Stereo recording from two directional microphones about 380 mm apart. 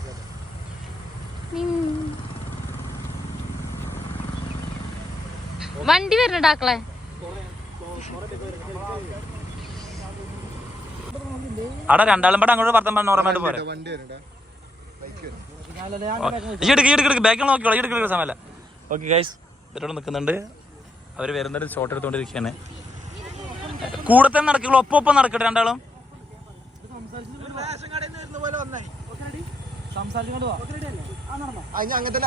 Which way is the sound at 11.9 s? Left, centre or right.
Centre.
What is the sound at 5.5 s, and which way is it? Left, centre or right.
A man's voice, centre.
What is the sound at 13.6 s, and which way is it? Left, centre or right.
A man's voice, right.